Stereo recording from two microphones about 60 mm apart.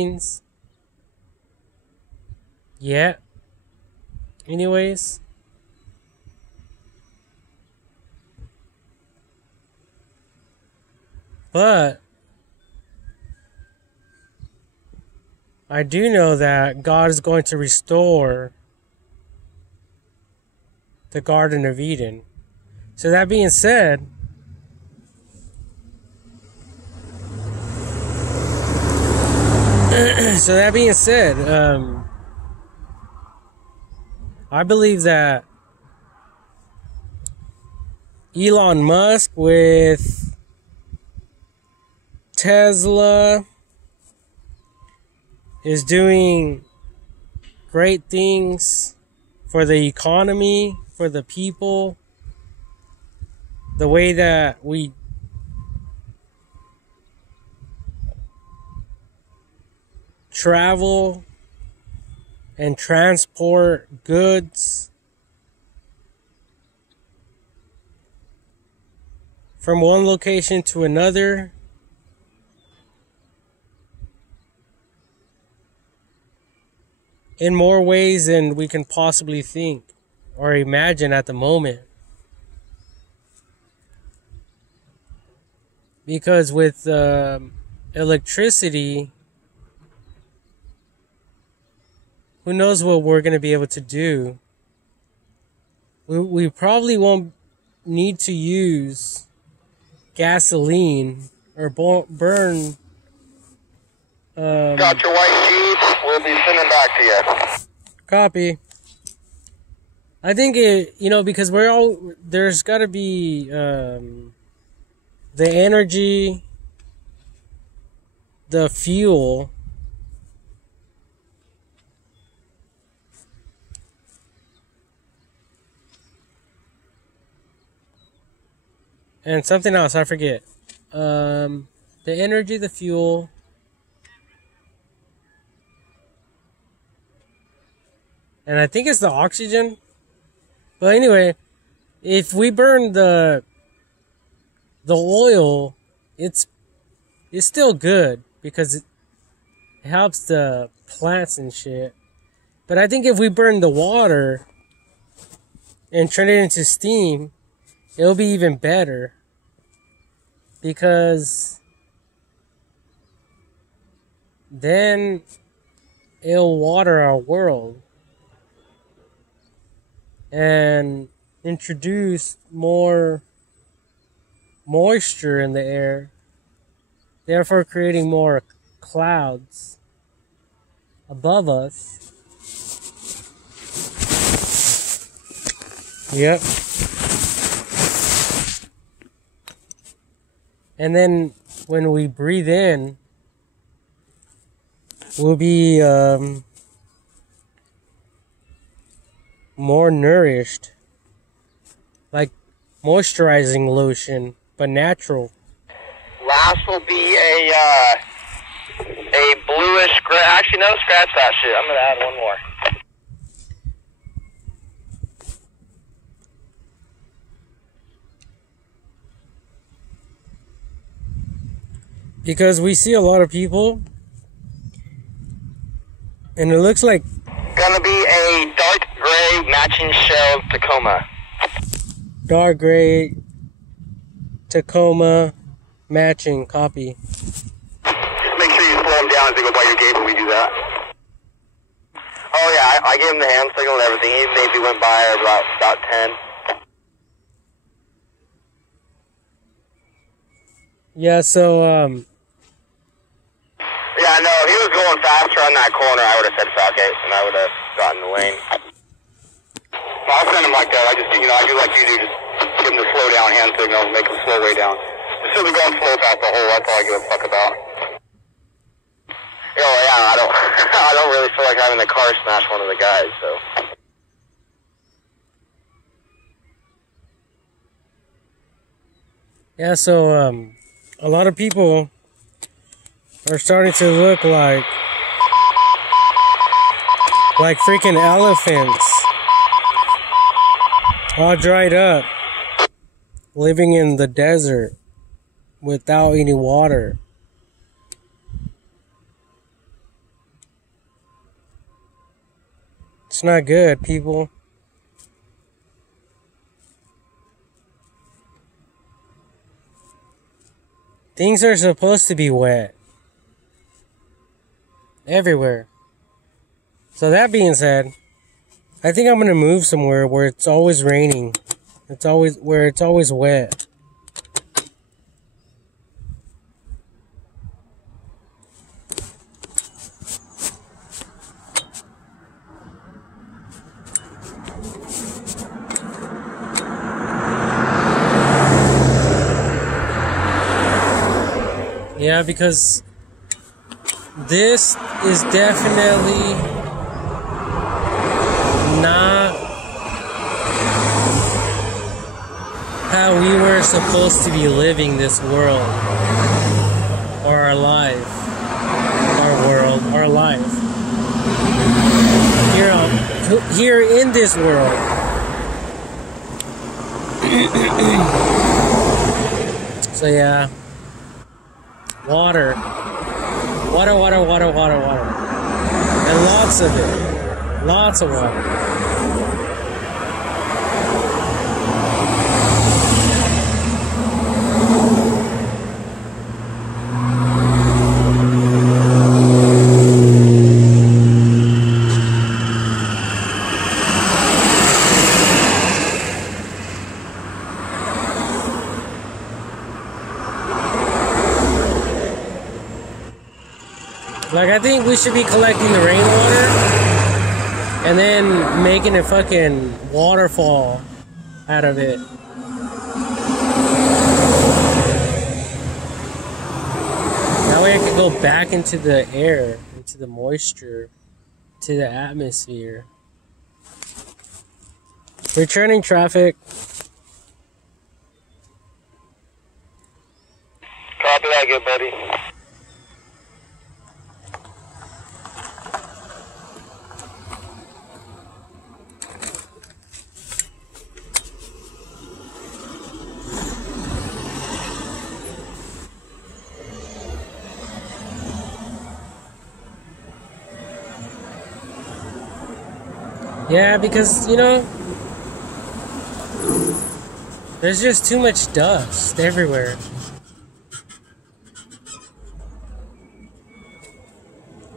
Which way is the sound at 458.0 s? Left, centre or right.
Centre.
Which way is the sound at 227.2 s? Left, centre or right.
Left.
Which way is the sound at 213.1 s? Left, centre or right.
Left.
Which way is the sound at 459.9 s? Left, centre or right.
Centre.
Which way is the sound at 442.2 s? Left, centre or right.
Left.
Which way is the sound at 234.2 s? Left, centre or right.
Left.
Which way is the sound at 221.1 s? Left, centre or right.
Left.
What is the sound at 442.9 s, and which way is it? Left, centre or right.
Vehicle, left.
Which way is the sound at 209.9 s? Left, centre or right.
Left.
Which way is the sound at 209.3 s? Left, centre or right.
Left.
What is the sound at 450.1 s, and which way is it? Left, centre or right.
Vehicle, left.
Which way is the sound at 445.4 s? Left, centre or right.
Left.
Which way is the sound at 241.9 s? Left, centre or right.
Left.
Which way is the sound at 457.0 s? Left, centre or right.
Left.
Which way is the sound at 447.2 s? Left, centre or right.
Left.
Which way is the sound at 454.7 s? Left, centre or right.
Left.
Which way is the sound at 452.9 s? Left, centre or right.
Left.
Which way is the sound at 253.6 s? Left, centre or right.
Left.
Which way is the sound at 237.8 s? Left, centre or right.
Left.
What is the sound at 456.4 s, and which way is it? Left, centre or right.
Vehicle, left.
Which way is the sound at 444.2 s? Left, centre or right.
Left.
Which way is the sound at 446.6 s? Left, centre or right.
Centre.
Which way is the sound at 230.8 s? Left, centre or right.
Left.